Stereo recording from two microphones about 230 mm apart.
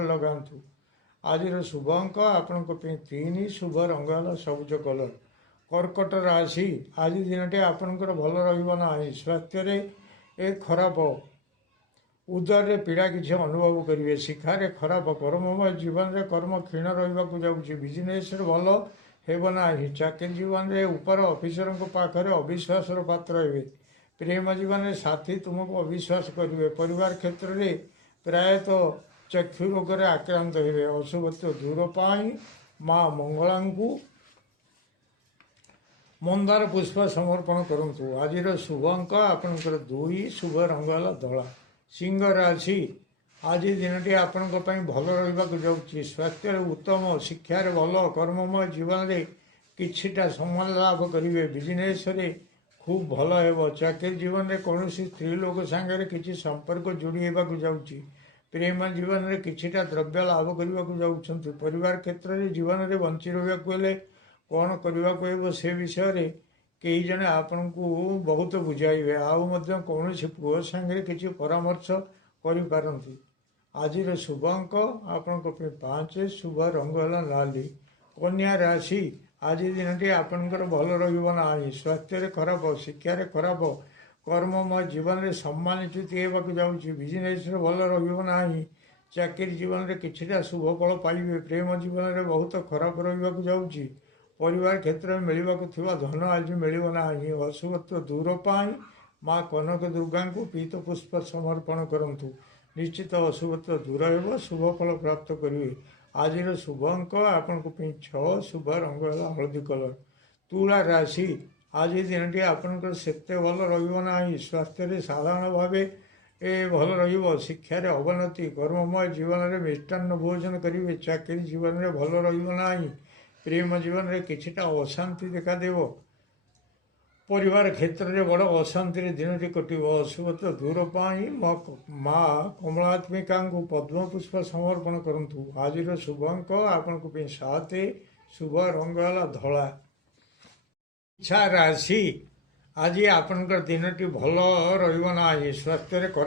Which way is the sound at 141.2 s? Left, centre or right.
Left.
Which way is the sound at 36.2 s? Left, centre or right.
Left.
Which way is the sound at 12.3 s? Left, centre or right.
Left.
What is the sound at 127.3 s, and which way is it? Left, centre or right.
A man's voice, left.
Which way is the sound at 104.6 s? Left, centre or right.
Left.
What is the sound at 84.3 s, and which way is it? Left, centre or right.
Speech, left.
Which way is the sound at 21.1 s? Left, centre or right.
Left.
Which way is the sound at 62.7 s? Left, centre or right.
Left.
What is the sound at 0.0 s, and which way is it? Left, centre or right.
A man's voice, left.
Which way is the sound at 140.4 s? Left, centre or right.
Left.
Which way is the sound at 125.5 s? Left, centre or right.
Left.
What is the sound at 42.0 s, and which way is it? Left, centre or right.
A man's voice, left.